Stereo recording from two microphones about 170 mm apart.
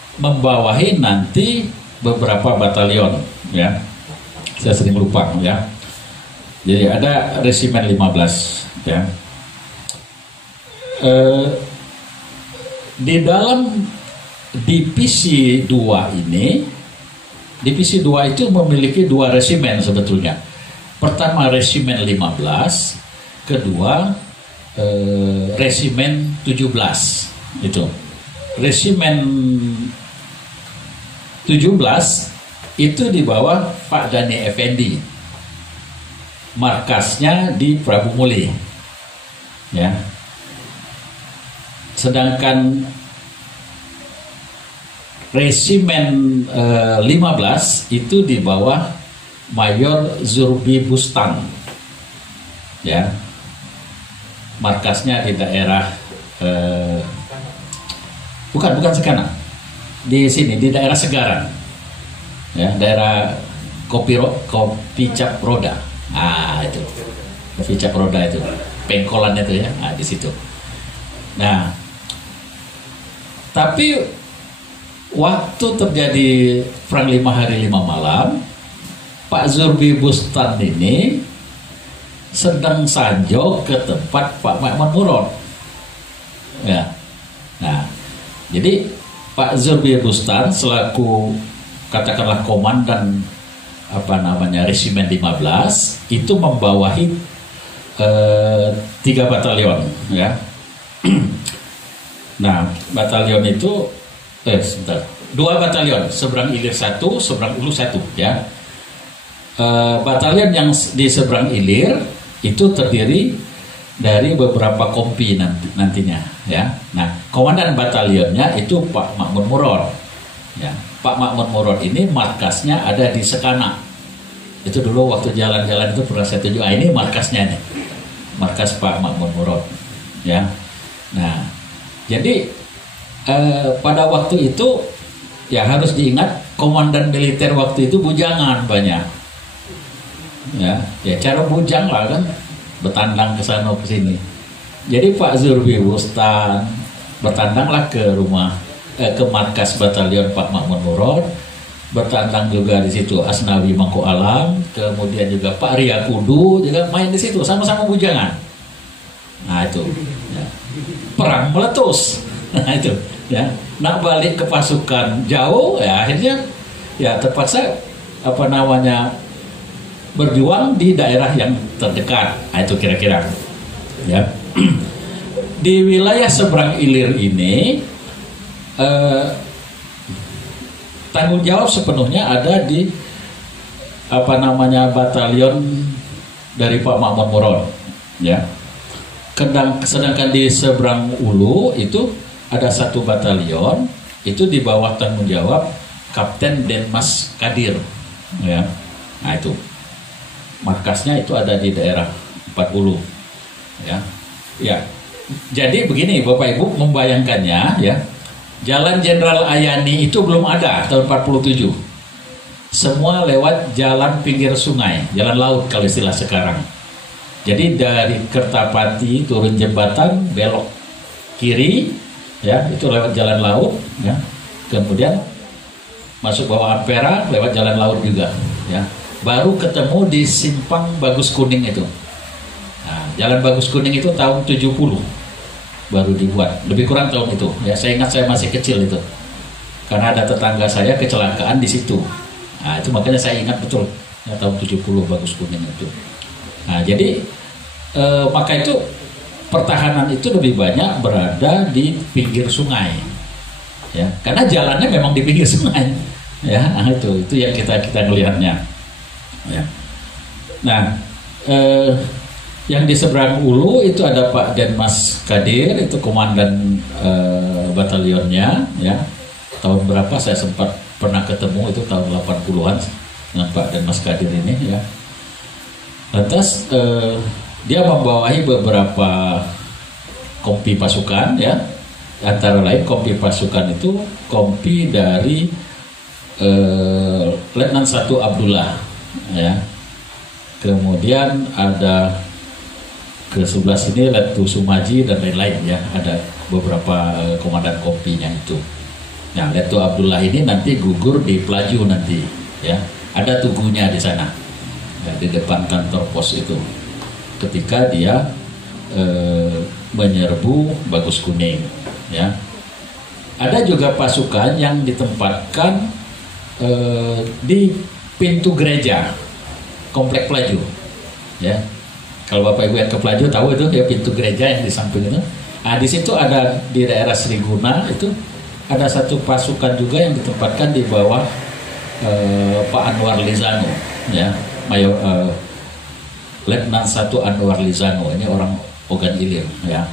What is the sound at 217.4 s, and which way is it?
A man's voice, 40° left (ahead or behind).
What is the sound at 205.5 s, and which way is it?
A man's voice, 40° left (ahead or behind).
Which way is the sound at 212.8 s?
40° left (ahead or behind).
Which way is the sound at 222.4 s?
40° left (ahead or behind).